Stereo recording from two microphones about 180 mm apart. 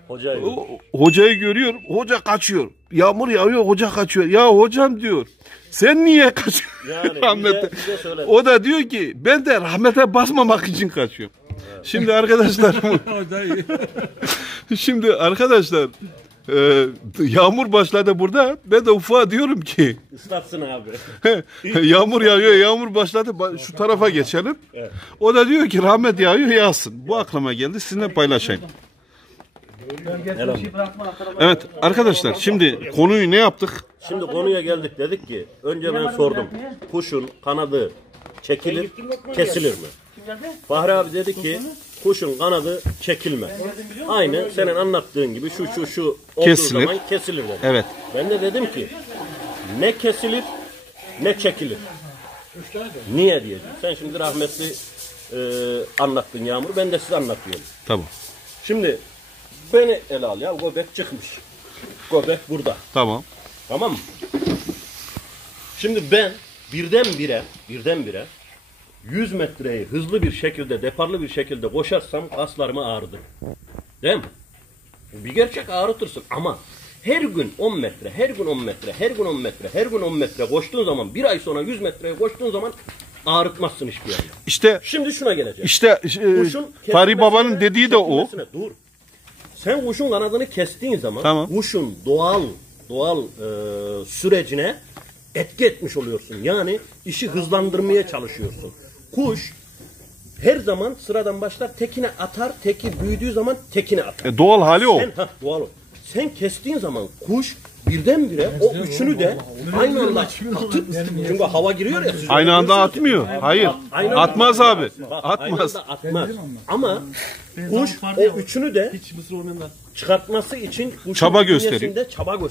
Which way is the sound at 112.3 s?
5° right (ahead or behind).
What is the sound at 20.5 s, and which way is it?
A man's voice, 25° right (ahead or behind).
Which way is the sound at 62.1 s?
20° right (ahead or behind).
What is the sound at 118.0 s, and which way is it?
Speech, 50° right (ahead or behind).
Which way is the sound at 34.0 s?
20° left (ahead or behind).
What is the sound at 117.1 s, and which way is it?
Speech, 65° right (ahead or behind).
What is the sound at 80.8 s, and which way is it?
Speech, 15° left (ahead or behind).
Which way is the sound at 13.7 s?
15° right (ahead or behind).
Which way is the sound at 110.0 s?
55° right (ahead or behind).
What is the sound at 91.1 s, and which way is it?
Speech, centre (ahead or behind).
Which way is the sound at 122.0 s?
20° right (ahead or behind).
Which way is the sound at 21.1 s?
5° right (ahead or behind).